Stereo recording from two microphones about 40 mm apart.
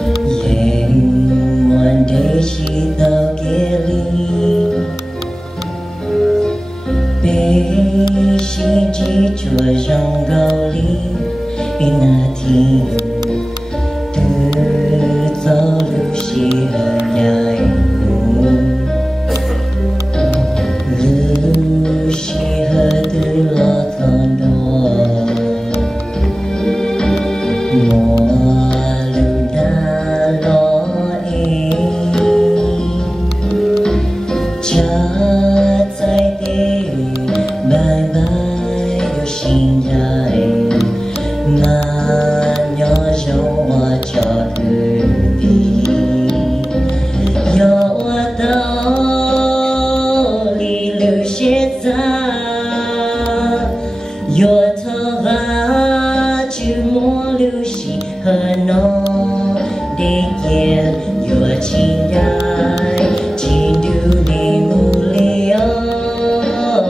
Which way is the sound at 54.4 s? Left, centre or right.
Centre.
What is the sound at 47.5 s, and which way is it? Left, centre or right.
Music, centre.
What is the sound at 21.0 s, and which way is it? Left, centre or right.
Music, centre.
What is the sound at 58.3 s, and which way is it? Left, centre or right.
Music, centre.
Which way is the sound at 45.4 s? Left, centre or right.
Centre.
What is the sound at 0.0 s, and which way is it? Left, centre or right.
Music, centre.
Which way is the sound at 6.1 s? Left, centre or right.
Centre.